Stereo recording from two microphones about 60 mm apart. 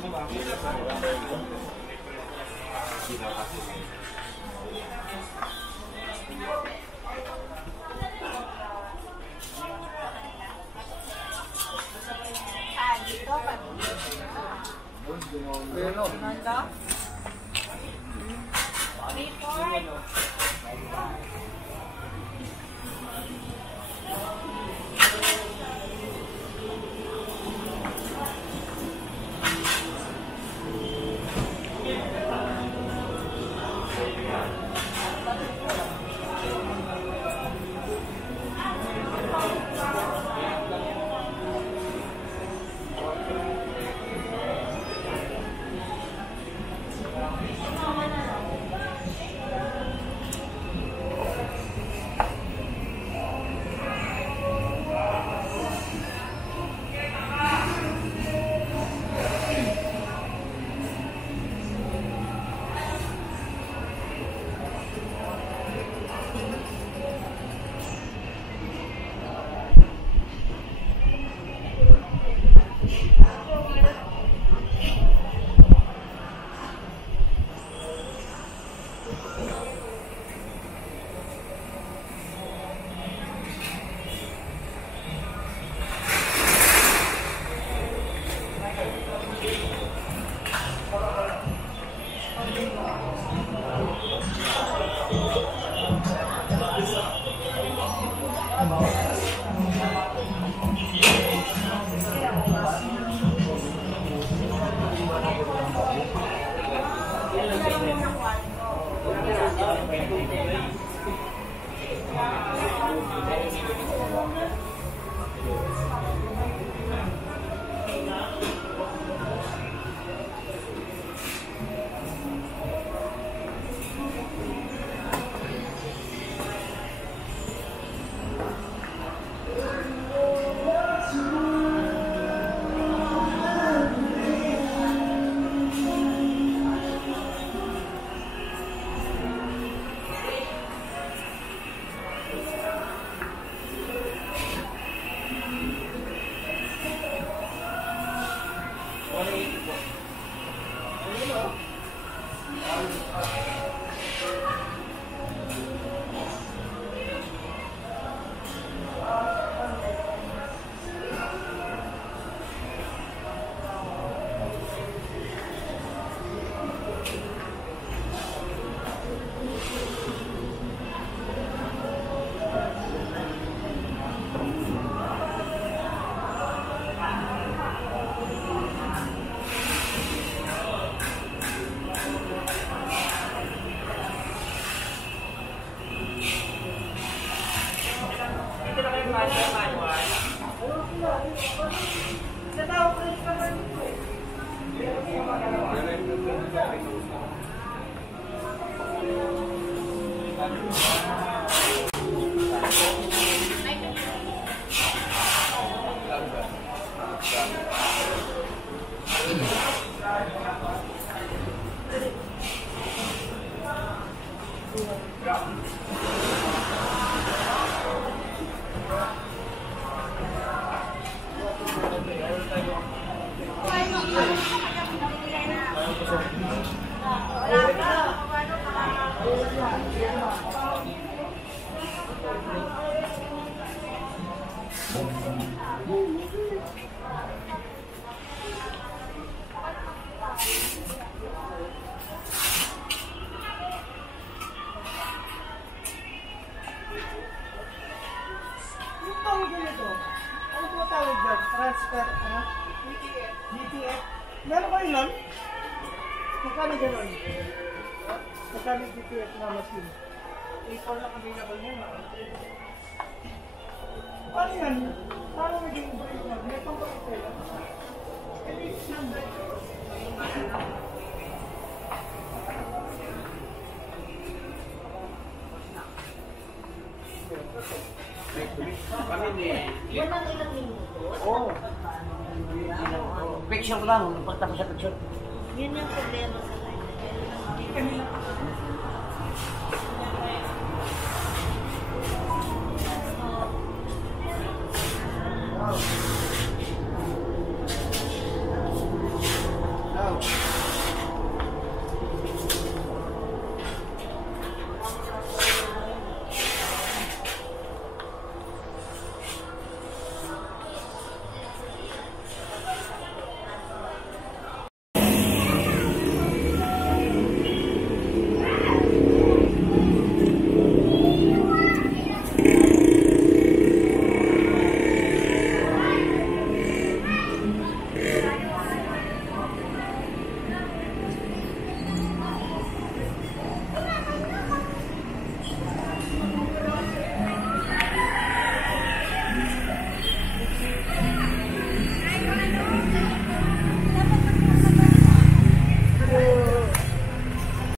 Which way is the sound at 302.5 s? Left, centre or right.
Centre.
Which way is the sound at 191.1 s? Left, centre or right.
Centre.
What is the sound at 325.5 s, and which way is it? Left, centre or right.
Music, centre.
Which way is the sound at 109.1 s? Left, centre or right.
Centre.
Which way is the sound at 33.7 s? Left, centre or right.
Centre.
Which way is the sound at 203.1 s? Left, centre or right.
Centre.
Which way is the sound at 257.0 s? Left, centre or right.
Centre.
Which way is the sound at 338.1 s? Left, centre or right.
Centre.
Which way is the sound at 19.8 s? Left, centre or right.
Centre.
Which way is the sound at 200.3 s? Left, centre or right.
Centre.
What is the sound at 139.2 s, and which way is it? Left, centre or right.
Music, centre.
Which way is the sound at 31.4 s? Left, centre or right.
Centre.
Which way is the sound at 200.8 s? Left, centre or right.
Centre.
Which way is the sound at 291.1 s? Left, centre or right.
Centre.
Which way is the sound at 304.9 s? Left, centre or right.
Centre.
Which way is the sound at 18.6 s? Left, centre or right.
Centre.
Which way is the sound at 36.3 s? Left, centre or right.
Centre.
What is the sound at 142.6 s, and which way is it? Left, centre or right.
Music, centre.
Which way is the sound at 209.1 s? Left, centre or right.
Centre.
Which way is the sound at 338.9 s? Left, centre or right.
Centre.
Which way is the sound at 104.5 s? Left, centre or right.
Centre.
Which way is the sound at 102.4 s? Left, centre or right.
Left.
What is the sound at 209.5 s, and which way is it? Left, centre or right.
Vehicle, centre.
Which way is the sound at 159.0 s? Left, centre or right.
Centre.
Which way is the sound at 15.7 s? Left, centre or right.
Centre.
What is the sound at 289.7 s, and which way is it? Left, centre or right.
Vehicle, centre.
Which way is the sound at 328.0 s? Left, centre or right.
Centre.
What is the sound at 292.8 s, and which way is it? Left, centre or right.
Vehicle, centre.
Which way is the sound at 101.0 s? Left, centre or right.
Centre.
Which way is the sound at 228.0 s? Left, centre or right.
Left.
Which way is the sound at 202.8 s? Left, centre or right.
Centre.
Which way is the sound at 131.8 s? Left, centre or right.
Centre.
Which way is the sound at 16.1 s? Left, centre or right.
Centre.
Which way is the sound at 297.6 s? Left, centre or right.
Centre.